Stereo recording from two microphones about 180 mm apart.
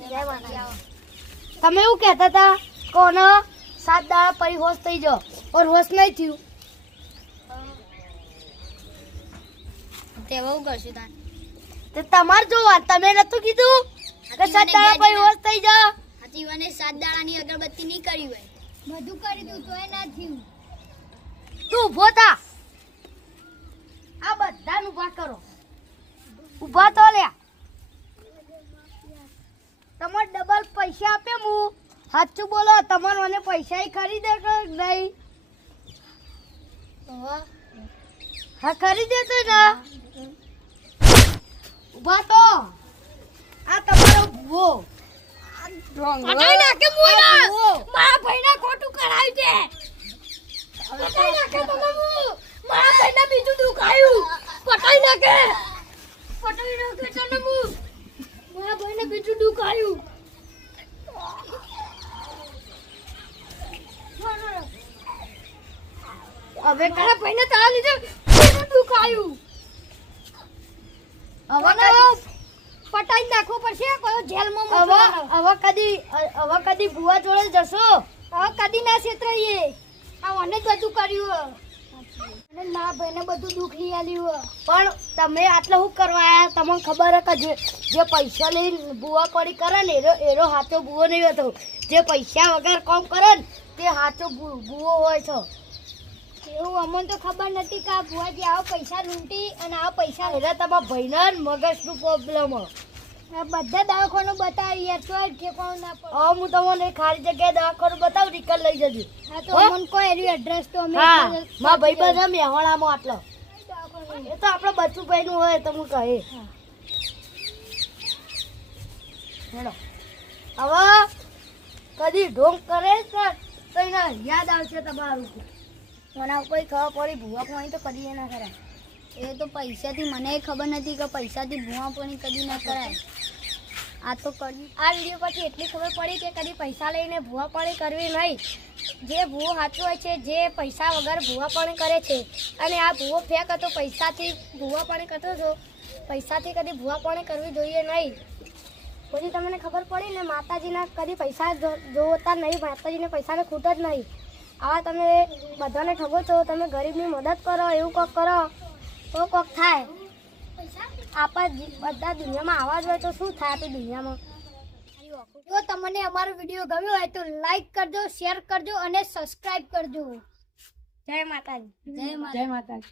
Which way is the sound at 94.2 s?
30° right (ahead or behind).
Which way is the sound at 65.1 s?
45° right (ahead or behind).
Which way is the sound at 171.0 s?
50° right (ahead or behind).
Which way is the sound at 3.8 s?
5° right (ahead or behind).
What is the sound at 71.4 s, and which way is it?
A woman's voice, 55° right (ahead or behind).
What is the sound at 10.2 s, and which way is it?
A woman's voice, 60° right (ahead or behind).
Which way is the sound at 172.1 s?
35° right (ahead or behind).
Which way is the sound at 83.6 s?
Centre (ahead or behind).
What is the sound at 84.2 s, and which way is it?
A child's voice, 20° right (ahead or behind).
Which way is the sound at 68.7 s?
10° right (ahead or behind).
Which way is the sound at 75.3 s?
40° right (ahead or behind).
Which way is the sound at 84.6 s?
40° right (ahead or behind).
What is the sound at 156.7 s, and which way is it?
A child's voice, centre (ahead or behind).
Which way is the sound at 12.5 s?
Centre (ahead or behind).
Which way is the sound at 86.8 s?
15° right (ahead or behind).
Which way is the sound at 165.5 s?
25° right (ahead or behind).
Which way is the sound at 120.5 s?
10° right (ahead or behind).